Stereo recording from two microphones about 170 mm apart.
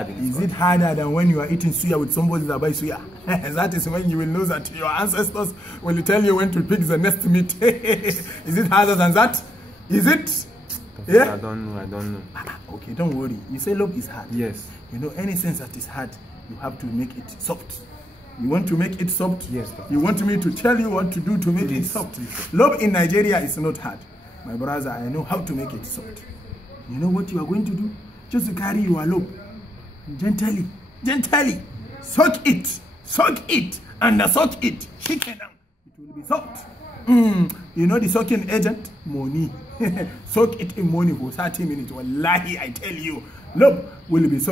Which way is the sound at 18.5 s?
10° left (ahead or behind).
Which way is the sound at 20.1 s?
25° left (ahead or behind).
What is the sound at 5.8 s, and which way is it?
Speech, 25° left (ahead or behind).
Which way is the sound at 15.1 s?
10° left (ahead or behind).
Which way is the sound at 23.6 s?
25° left (ahead or behind).